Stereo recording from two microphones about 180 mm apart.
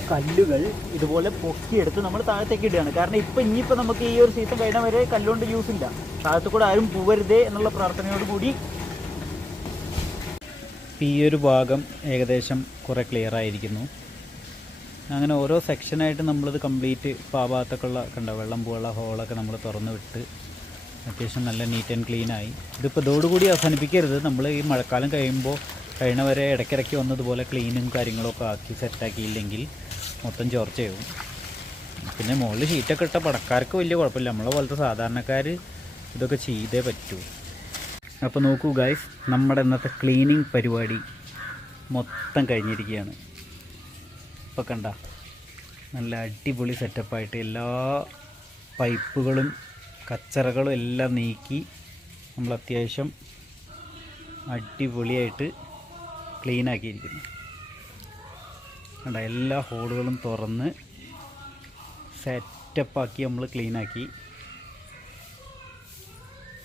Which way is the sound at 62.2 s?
Centre (ahead or behind).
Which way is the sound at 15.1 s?
10° left (ahead or behind).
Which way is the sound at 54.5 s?
5° left (ahead or behind).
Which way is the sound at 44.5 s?
Centre (ahead or behind).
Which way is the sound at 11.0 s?
Centre (ahead or behind).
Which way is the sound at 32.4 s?
5° left (ahead or behind).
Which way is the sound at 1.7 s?
10° right (ahead or behind).